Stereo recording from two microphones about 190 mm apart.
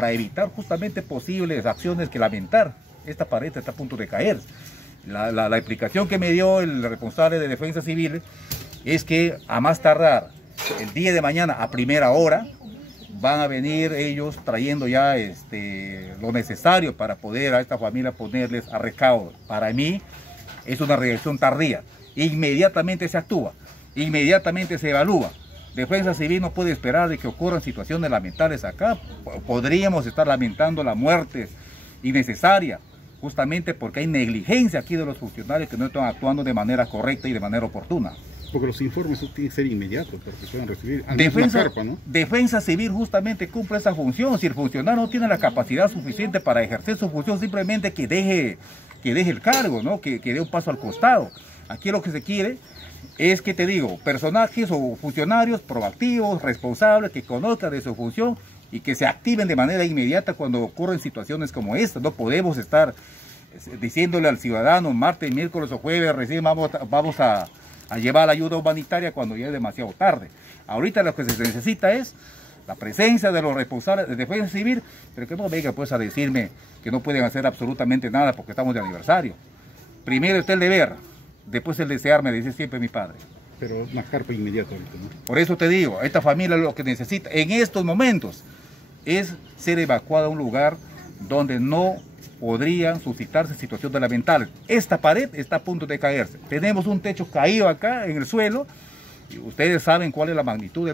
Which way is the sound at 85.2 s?
Centre (ahead or behind).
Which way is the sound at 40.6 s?
65° left (ahead or behind).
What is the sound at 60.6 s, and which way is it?
Speech, 10° left (ahead or behind).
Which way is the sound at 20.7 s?
10° left (ahead or behind).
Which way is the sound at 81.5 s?
5° left (ahead or behind).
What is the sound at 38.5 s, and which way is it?
Speech, 70° left (ahead or behind).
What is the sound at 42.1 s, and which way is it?
Speech, 15° left (ahead or behind).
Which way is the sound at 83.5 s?
65° left (ahead or behind).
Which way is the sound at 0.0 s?
10° left (ahead or behind).